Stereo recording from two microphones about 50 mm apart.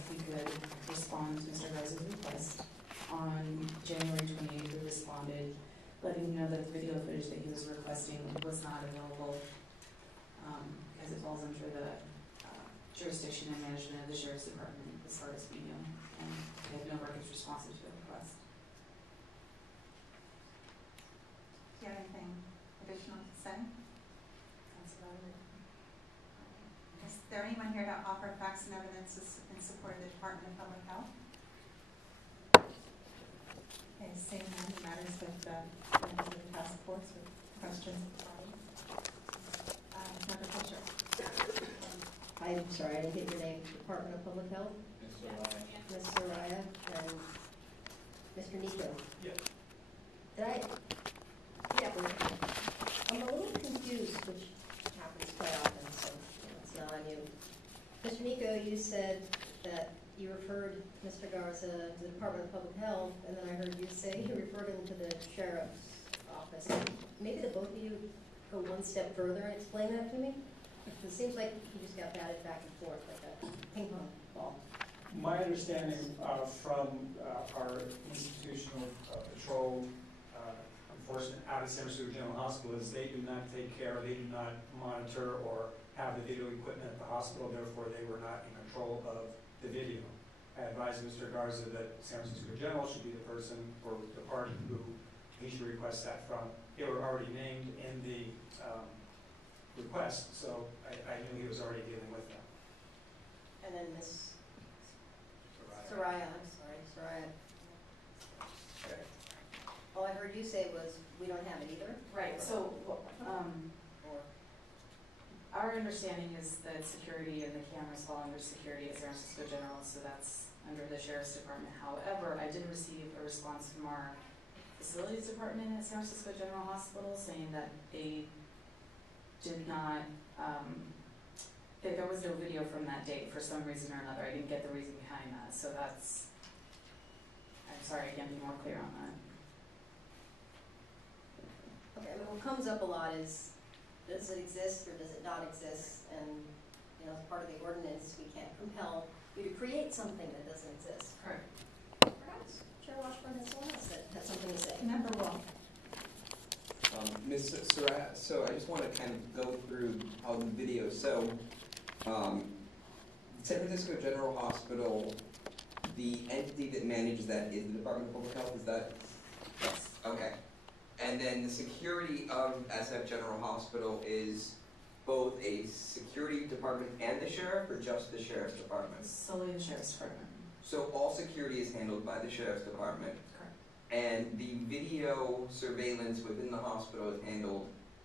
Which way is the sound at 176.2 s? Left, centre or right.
Centre.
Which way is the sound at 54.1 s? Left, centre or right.
Left.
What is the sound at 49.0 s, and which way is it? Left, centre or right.
Speech, left.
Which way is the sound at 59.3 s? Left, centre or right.
Left.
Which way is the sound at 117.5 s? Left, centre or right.
Centre.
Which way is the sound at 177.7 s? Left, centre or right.
Left.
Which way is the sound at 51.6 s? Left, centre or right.
Left.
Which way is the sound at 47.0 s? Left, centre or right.
Left.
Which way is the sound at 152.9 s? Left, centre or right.
Centre.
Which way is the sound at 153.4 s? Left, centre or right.
Left.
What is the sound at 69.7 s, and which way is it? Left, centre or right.
A woman's voice, left.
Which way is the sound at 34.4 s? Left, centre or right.
Centre.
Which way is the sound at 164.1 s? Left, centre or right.
Centre.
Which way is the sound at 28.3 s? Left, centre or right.
Left.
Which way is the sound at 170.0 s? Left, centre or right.
Centre.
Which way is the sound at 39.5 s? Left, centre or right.
Left.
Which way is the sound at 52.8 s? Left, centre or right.
Left.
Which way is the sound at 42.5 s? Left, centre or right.
Left.